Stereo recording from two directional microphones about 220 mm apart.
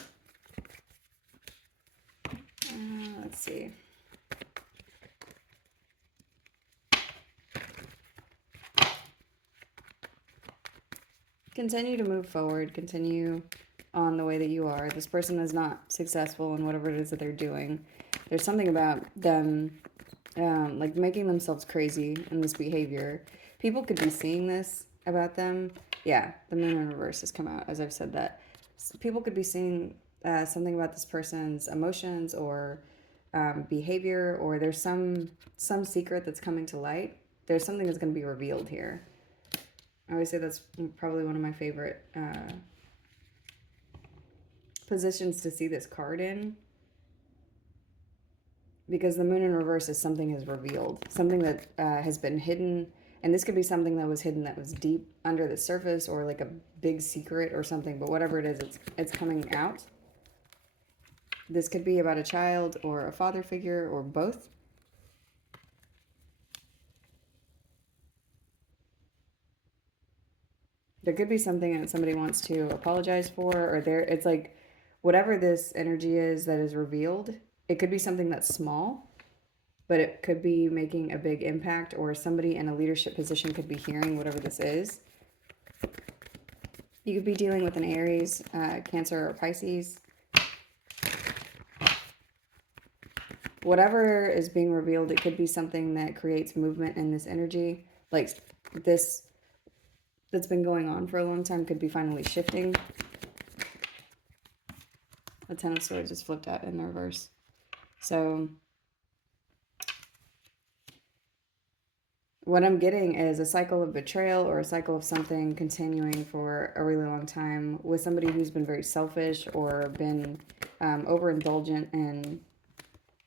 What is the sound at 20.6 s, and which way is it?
Speech, 35° right (ahead or behind).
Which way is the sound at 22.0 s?
45° right (ahead or behind).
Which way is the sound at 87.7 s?
35° right (ahead or behind).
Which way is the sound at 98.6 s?
45° right (ahead or behind).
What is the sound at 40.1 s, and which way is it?
Speech, 35° right (ahead or behind).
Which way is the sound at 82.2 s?
35° right (ahead or behind).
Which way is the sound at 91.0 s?
45° right (ahead or behind).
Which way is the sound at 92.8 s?
50° right (ahead or behind).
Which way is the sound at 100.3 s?
35° right (ahead or behind).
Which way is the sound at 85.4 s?
45° right (ahead or behind).